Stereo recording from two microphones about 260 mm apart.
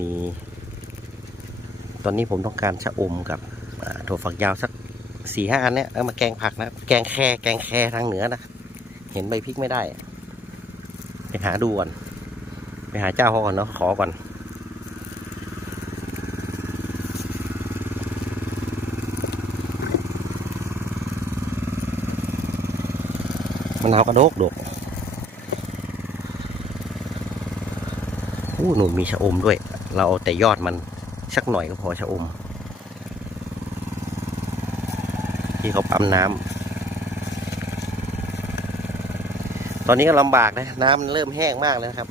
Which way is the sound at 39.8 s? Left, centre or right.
Centre.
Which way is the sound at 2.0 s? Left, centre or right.
Centre.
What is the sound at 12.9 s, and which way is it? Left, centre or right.
Speech, centre.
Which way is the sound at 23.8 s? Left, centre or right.
Right.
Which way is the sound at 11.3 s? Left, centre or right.
Centre.